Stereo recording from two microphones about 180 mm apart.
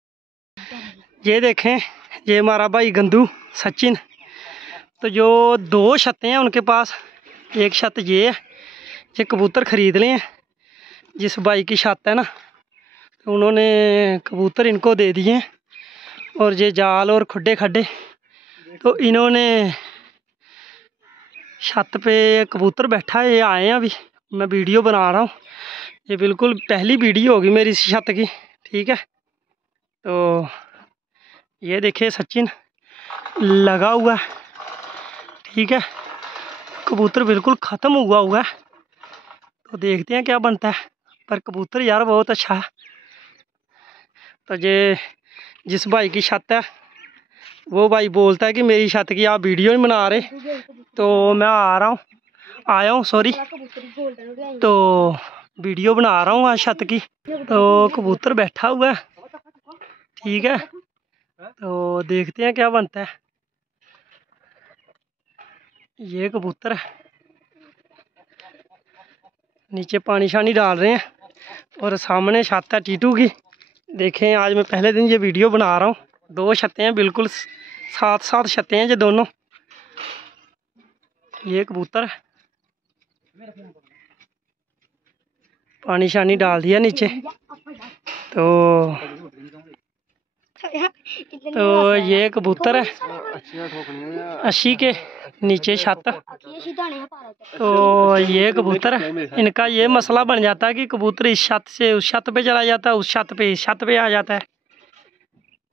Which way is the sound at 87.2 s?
10° right (ahead or behind).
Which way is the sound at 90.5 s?
70° left (ahead or behind).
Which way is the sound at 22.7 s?
10° right (ahead or behind).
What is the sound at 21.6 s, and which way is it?
Speech, 5° right (ahead or behind).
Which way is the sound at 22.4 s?
20° right (ahead or behind).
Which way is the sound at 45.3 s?
5° right (ahead or behind).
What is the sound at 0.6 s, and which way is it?
Speech, 5° right (ahead or behind).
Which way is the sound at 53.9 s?
50° right (ahead or behind).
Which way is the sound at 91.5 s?
Centre (ahead or behind).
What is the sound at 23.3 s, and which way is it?
Speech, 5° right (ahead or behind).